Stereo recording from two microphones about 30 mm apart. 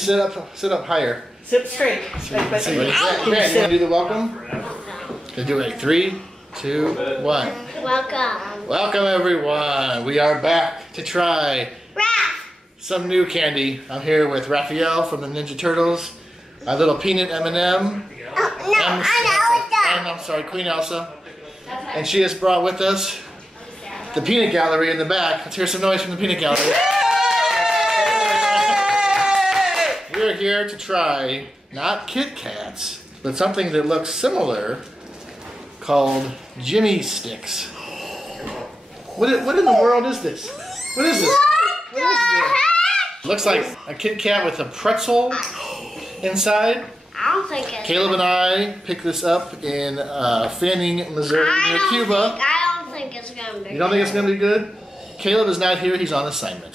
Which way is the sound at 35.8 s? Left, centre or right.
Centre.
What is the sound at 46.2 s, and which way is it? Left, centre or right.
Speech, right.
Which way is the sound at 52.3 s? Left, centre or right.
Left.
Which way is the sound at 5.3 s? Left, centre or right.
Centre.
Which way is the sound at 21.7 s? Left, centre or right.
Centre.